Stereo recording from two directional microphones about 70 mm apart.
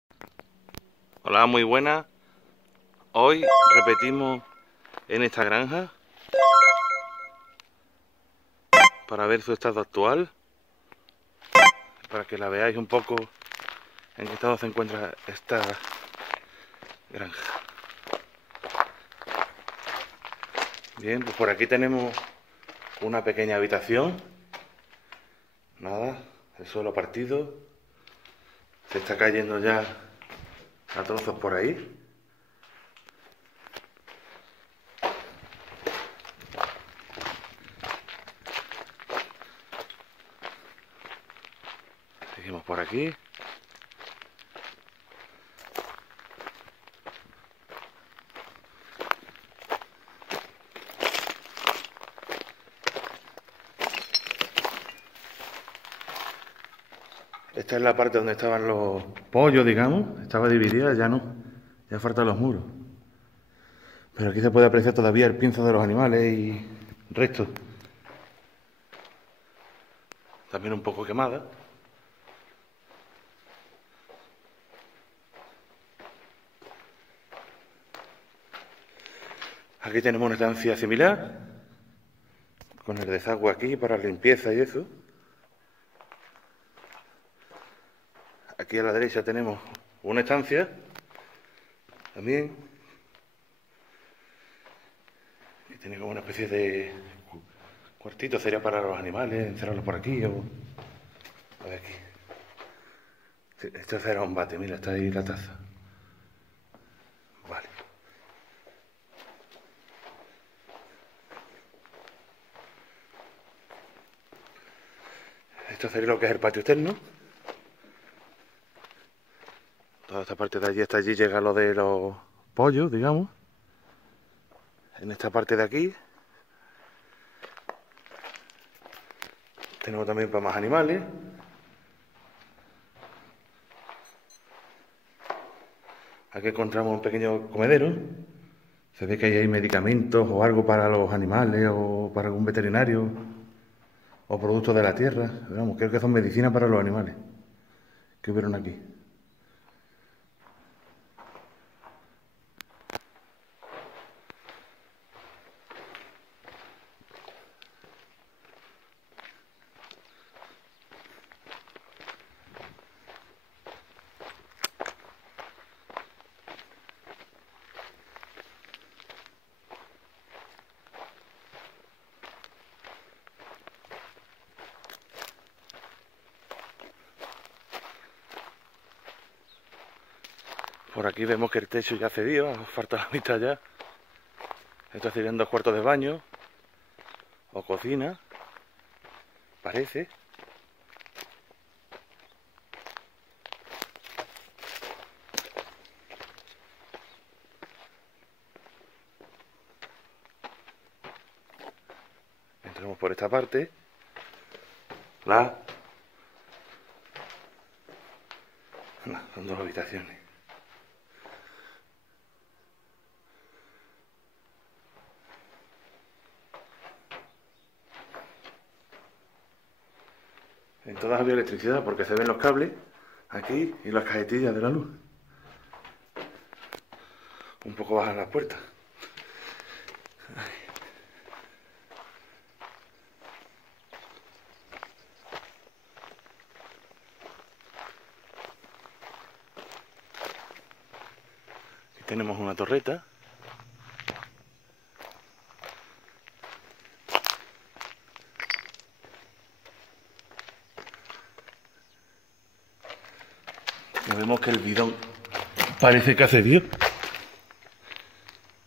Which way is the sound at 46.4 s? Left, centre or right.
Centre.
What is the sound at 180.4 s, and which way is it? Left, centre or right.
Speech, centre.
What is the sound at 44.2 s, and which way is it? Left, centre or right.
Walk, centre.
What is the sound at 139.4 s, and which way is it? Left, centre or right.
Speech, left.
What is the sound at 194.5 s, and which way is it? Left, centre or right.
Walk, centre.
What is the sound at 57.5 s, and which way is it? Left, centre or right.
Speech, right.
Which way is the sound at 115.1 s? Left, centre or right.
Right.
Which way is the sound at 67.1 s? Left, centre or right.
Left.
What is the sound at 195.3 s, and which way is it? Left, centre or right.
Walk, right.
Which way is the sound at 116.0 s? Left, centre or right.
Right.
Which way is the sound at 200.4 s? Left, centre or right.
Centre.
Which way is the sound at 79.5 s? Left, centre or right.
Centre.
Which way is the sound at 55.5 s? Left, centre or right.
Centre.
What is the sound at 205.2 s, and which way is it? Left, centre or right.
Speech, right.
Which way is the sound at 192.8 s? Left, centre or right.
Right.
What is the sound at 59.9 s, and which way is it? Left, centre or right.
Speech, centre.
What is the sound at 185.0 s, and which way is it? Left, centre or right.
Speech, centre.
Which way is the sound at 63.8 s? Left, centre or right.
Left.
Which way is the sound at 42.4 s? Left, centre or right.
Centre.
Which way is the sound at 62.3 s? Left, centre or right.
Left.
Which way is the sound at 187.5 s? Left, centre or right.
Right.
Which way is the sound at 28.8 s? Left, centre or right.
Centre.